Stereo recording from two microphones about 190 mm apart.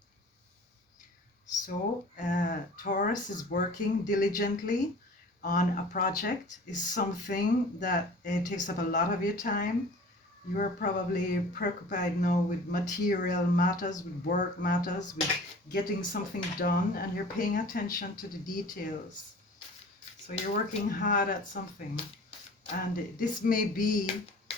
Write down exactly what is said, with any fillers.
So uh, Taurus is working diligently on a project. Is something that it takes up a lot of your time. You're probably preoccupied now with material matters, with work matters, with getting something done, and you're paying attention to the details. So you're working hard at something. And this may be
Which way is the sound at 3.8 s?
45° left (ahead or behind).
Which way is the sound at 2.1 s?
40° left (ahead or behind).